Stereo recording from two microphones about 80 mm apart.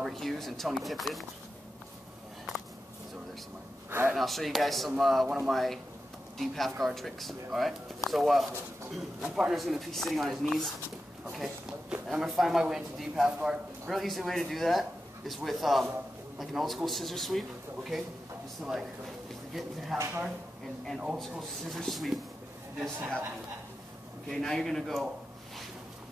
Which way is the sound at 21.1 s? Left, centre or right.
Centre.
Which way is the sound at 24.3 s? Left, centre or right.
Centre.